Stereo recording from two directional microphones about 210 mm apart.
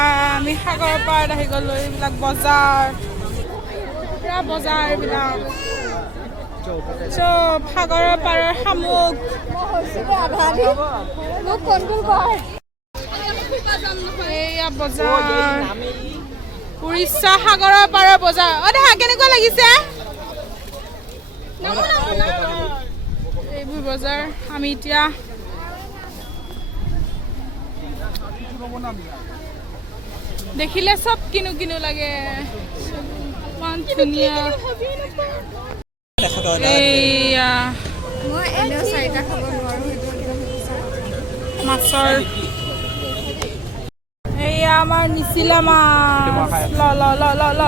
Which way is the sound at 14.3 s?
Centre (ahead or behind).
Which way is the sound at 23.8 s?
5° left (ahead or behind).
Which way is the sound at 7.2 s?
10° left (ahead or behind).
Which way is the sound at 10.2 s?
30° right (ahead or behind).